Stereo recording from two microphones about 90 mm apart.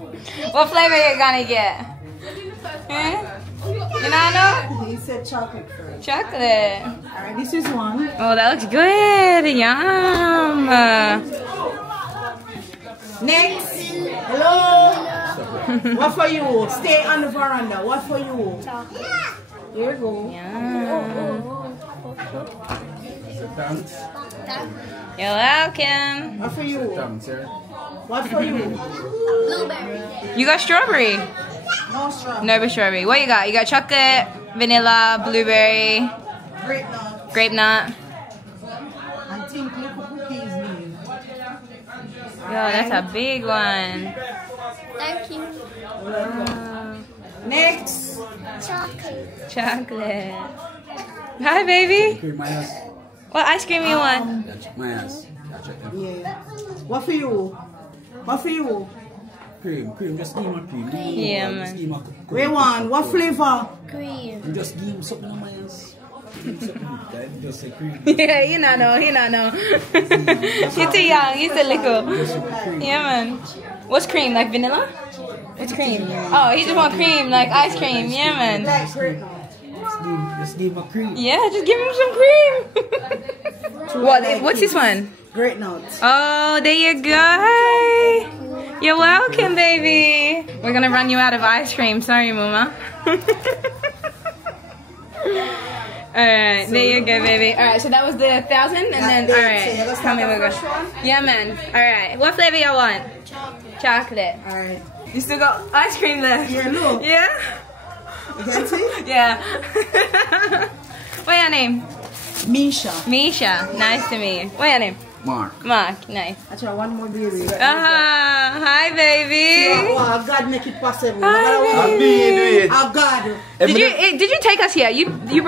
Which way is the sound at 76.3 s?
20° right (ahead or behind).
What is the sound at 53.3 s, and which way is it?
A woman's voice, centre (ahead or behind).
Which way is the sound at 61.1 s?
Centre (ahead or behind).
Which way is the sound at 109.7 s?
25° left (ahead or behind).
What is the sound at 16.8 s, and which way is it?
A woman's voice, 35° left (ahead or behind).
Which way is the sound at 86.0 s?
5° left (ahead or behind).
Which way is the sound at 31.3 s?
35° right (ahead or behind).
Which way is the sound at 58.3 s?
35° left (ahead or behind).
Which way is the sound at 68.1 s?
15° right (ahead or behind).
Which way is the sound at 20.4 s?
Centre (ahead or behind).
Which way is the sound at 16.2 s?
Centre (ahead or behind).